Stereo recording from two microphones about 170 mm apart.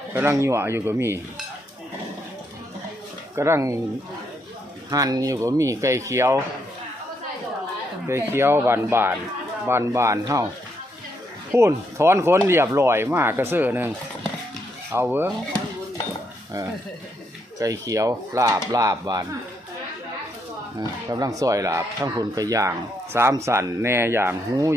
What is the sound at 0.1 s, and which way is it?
Speech, 15° right (ahead or behind).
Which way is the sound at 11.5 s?
15° right (ahead or behind).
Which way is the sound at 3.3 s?
15° right (ahead or behind).